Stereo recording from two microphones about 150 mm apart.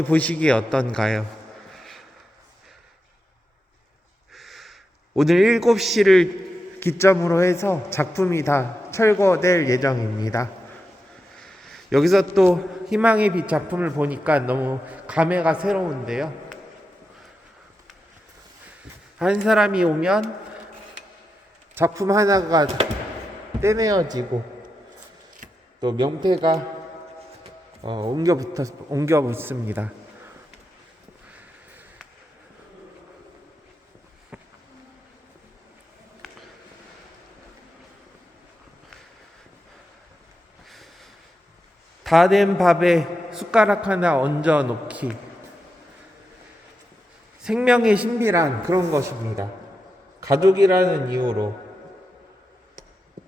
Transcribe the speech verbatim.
보시기에 어떤가요? 오늘 일곱 시를 기점으로 해서 작품이 다 철거될 예정입니다. 여기서 또 희망의 빛 작품을 보니까 너무 감회가 새로운데요. 한 사람이 오면 작품 하나가 떼내어지고 또 명패가 어, 옮겨 붙어, 옮겨 붙습니다. 다 된 밥에 숟가락 하나 얹어 놓기. 생명의 신비란 그런 것입니다. 가족이라는 이유로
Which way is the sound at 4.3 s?
Centre (ahead or behind).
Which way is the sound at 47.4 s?
5° right (ahead or behind).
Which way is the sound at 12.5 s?
10° right (ahead or behind).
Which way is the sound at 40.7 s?
Centre (ahead or behind).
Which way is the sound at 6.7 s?
15° left (ahead or behind).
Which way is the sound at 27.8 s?
30° right (ahead or behind).